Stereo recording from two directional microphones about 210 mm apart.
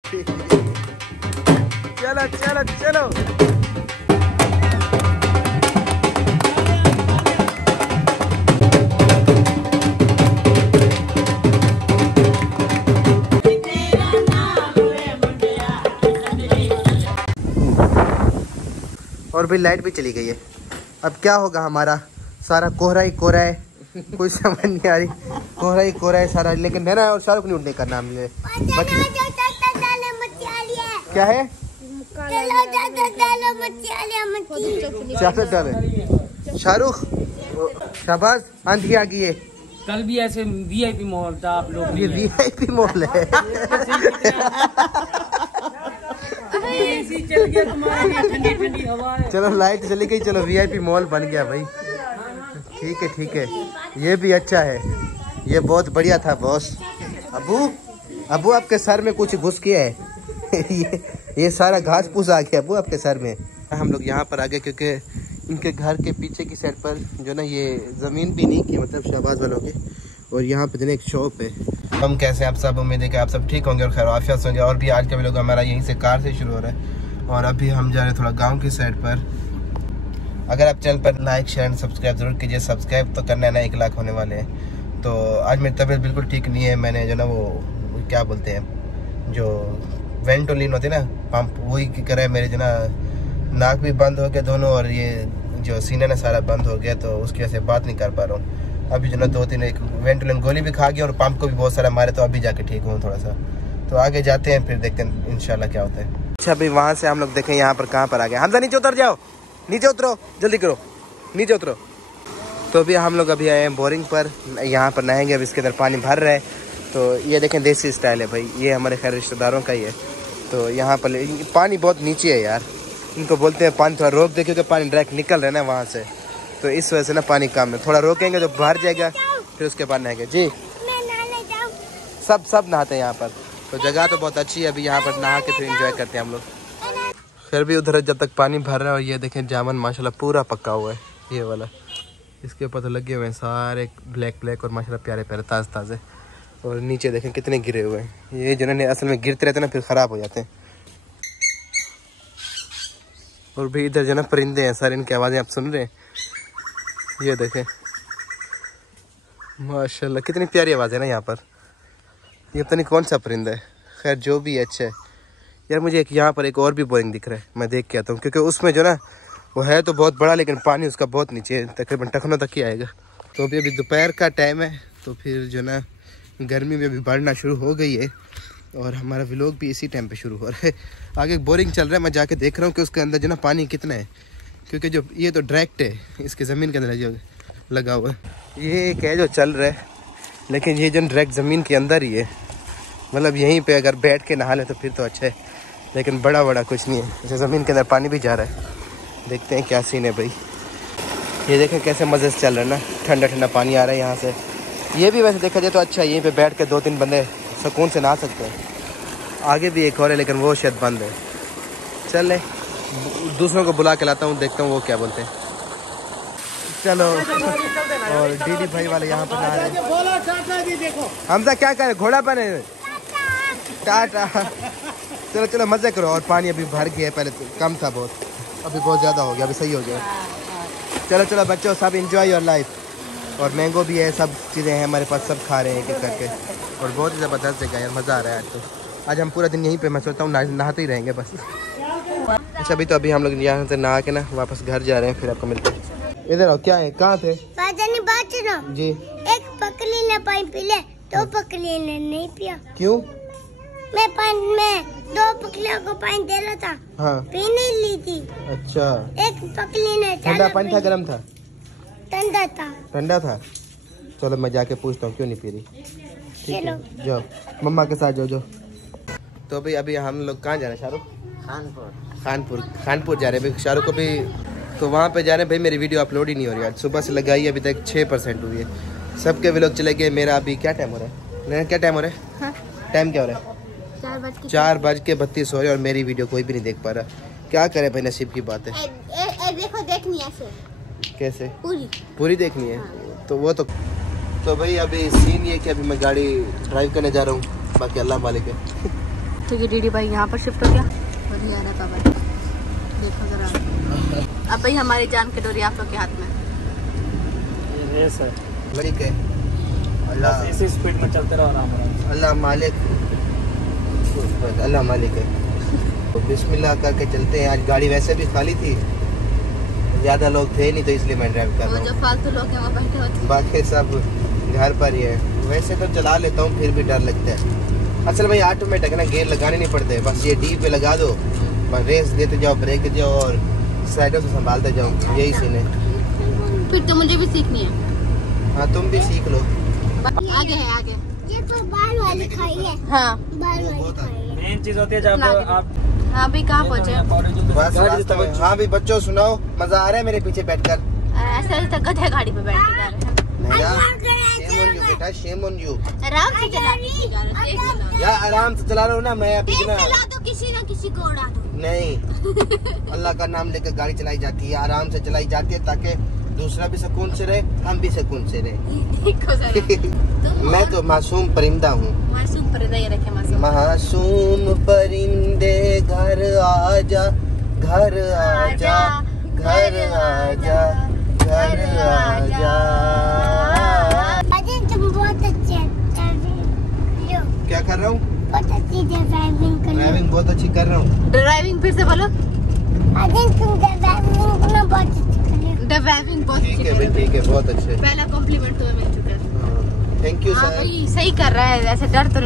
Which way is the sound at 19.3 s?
5° right (ahead or behind).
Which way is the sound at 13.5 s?
Centre (ahead or behind).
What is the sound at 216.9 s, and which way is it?
Speech, 5° right (ahead or behind).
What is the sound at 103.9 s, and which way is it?
Speech, centre (ahead or behind).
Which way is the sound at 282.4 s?
15° right (ahead or behind).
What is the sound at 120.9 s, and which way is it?
Speech, 10° right (ahead or behind).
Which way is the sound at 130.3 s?
25° right (ahead or behind).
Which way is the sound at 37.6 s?
5° right (ahead or behind).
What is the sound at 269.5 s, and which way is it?
A man's voice, centre (ahead or behind).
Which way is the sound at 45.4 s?
5° right (ahead or behind).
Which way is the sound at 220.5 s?
Centre (ahead or behind).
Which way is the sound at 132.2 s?
5° right (ahead or behind).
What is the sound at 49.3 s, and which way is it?
Speech, 15° right (ahead or behind).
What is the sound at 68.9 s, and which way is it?
Speech, 45° right (ahead or behind).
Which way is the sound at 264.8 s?
30° left (ahead or behind).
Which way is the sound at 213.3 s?
10° right (ahead or behind).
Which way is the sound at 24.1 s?
10° right (ahead or behind).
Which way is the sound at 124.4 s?
Centre (ahead or behind).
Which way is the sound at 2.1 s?
5° right (ahead or behind).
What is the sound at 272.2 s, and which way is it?
A man's voice, centre (ahead or behind).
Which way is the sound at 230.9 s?
5° right (ahead or behind).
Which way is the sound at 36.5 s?
20° right (ahead or behind).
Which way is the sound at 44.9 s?
15° right (ahead or behind).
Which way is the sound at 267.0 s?
10° left (ahead or behind).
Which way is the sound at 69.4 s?
30° right (ahead or behind).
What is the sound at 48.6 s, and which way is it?
Speech, 50° right (ahead or behind).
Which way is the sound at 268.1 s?
30° left (ahead or behind).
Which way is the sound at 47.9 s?
Centre (ahead or behind).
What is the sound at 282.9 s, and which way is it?
A man's voice, centre (ahead or behind).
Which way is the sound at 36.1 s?
Centre (ahead or behind).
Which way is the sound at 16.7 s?
Centre (ahead or behind).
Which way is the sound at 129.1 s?
30° right (ahead or behind).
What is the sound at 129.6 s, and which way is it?
Speech, 5° right (ahead or behind).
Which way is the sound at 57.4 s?
5° right (ahead or behind).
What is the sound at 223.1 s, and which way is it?
Splash, 5° right (ahead or behind).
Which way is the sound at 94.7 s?
10° right (ahead or behind).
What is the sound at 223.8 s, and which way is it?
Speech, 10° right (ahead or behind).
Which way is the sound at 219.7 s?
25° right (ahead or behind).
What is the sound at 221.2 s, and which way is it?
Speech, 15° right (ahead or behind).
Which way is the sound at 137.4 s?
5° right (ahead or behind).